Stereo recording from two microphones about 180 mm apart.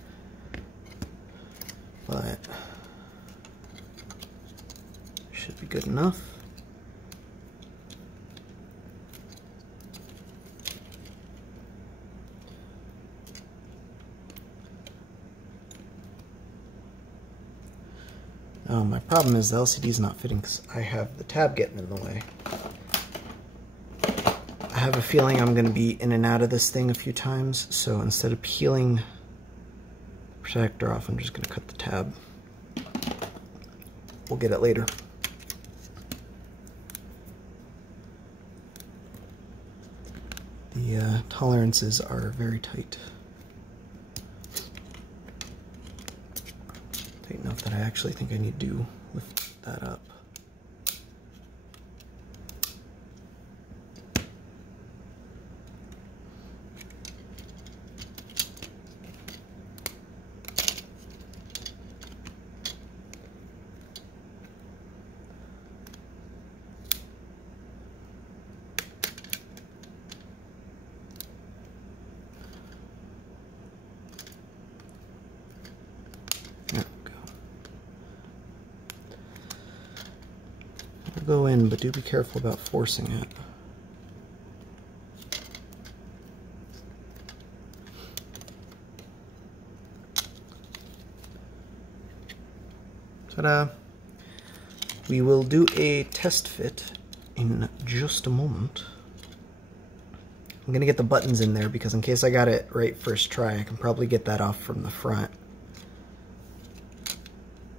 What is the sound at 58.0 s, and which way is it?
Typewriter, 20° right (ahead or behind).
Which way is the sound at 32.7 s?
40° left (ahead or behind).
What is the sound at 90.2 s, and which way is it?
Biting, 15° right (ahead or behind).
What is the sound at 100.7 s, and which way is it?
Speech, 10° right (ahead or behind).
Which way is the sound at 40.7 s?
30° right (ahead or behind).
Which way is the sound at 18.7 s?
30° right (ahead or behind).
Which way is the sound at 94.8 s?
15° right (ahead or behind).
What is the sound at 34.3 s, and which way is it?
Speech, 15° right (ahead or behind).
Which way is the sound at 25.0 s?
10° right (ahead or behind).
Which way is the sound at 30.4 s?
5° right (ahead or behind).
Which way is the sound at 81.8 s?
25° right (ahead or behind).